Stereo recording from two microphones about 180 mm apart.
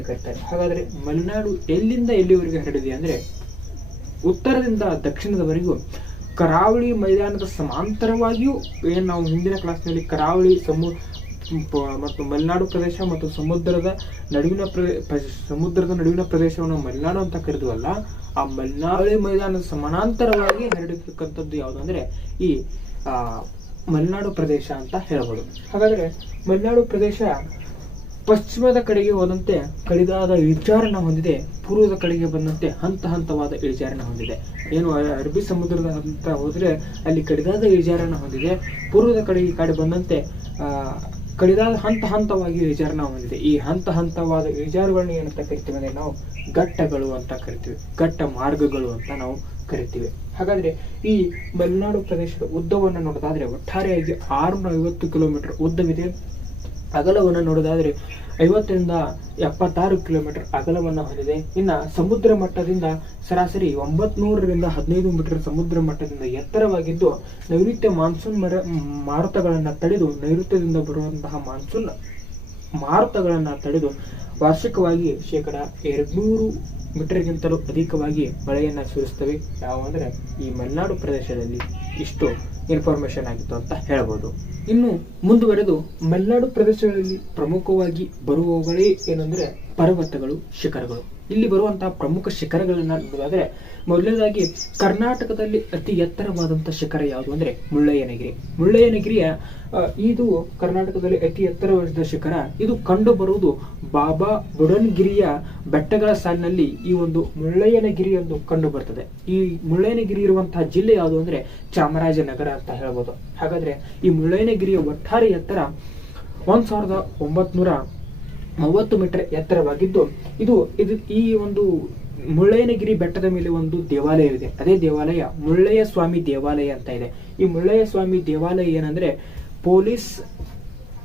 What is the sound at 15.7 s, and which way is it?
Speech, 5° right (ahead or behind).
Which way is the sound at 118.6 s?
5° left (ahead or behind).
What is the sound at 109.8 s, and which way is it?
A man's voice, 10° right (ahead or behind).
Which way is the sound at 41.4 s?
5° left (ahead or behind).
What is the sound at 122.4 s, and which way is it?
A man's voice, centre (ahead or behind).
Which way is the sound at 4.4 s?
Centre (ahead or behind).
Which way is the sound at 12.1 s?
Centre (ahead or behind).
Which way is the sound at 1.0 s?
Centre (ahead or behind).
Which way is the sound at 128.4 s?
Centre (ahead or behind).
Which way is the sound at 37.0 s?
5° left (ahead or behind).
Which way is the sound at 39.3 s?
5° left (ahead or behind).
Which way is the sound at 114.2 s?
Centre (ahead or behind).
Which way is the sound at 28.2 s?
5° left (ahead or behind).